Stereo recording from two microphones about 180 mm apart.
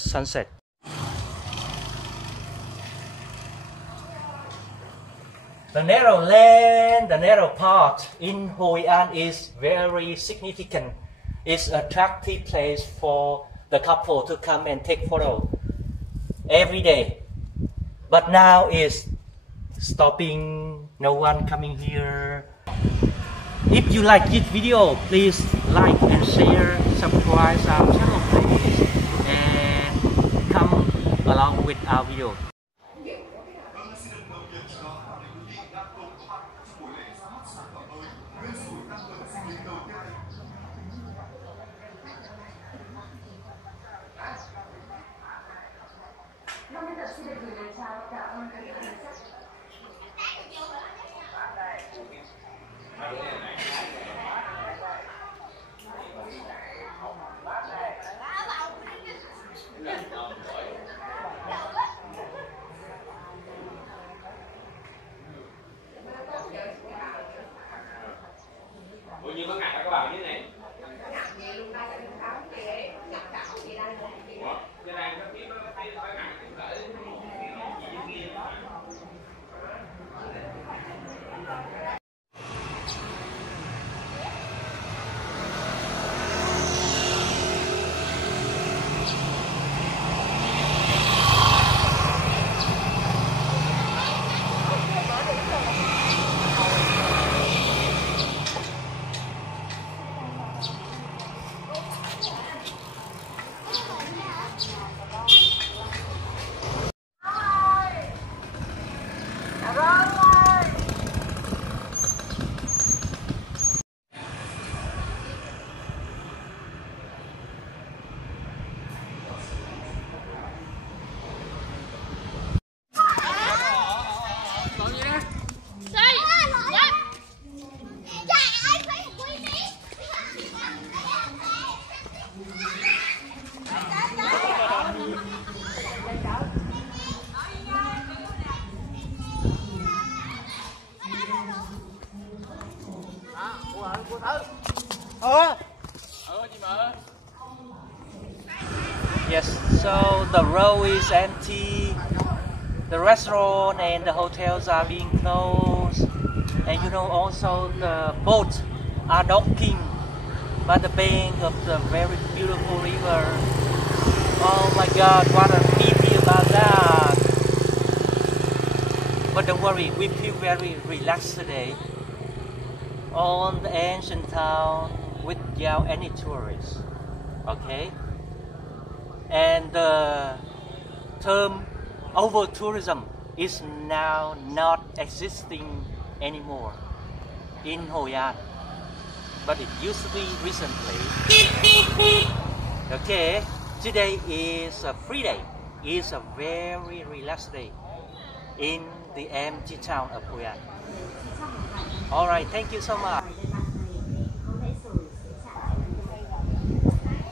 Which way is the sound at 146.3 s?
70° left (ahead or behind).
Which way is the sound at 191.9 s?
15° right (ahead or behind).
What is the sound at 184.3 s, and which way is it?
A man's voice, 5° right (ahead or behind).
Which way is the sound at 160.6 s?
10° right (ahead or behind).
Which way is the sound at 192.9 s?
Centre (ahead or behind).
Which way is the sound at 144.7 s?
20° left (ahead or behind).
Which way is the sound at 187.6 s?
Centre (ahead or behind).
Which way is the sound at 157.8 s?
5° right (ahead or behind).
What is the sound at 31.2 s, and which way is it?
Speech, 5° right (ahead or behind).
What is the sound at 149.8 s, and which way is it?
Speech, 10° right (ahead or behind).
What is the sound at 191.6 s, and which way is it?
Vehicle, 30° right (ahead or behind).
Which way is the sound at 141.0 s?
35° left (ahead or behind).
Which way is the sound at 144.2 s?
15° right (ahead or behind).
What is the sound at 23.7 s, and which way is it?
Speech, centre (ahead or behind).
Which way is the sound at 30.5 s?
5° right (ahead or behind).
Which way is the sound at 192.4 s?
15° left (ahead or behind).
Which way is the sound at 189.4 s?
Centre (ahead or behind).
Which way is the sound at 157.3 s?
20° right (ahead or behind).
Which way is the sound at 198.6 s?
5° left (ahead or behind).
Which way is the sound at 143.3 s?
5° right (ahead or behind).